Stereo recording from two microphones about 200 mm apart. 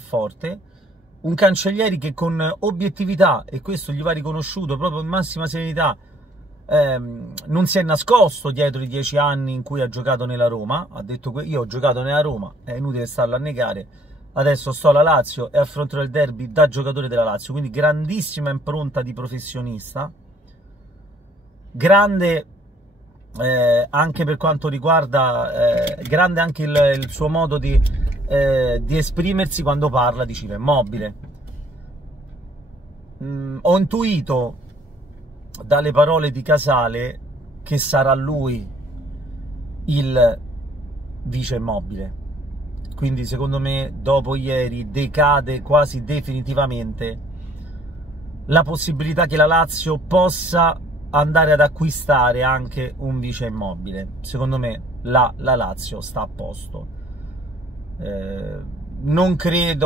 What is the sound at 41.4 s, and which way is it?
Speech, 5° right (ahead or behind).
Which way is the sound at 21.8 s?
5° right (ahead or behind).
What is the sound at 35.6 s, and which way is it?
Speech, 10° right (ahead or behind).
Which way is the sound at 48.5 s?
10° right (ahead or behind).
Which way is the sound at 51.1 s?
10° right (ahead or behind).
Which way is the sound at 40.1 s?
5° right (ahead or behind).